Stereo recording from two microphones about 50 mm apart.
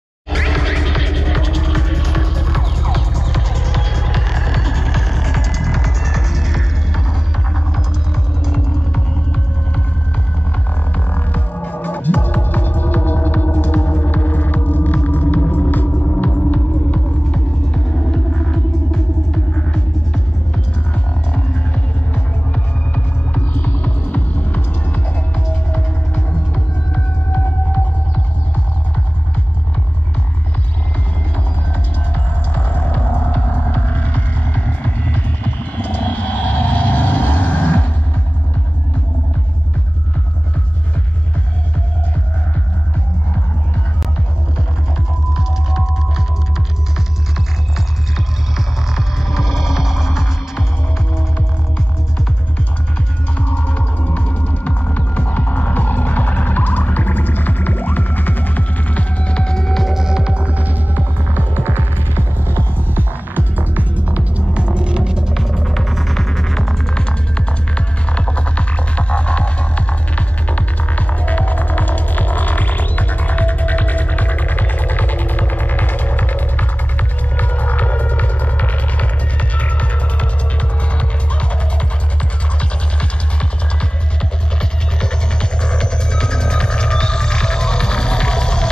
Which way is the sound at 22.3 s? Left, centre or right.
Left.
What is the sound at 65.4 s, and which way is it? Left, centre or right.
Music, centre.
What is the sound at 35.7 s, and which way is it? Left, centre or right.
Vehicle, left.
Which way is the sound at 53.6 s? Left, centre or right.
Left.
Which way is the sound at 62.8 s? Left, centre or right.
Right.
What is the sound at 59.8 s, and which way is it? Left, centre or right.
Throbbing, centre.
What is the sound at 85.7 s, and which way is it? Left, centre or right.
Music, centre.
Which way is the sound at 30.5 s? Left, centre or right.
Left.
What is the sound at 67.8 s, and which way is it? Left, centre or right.
Music, left.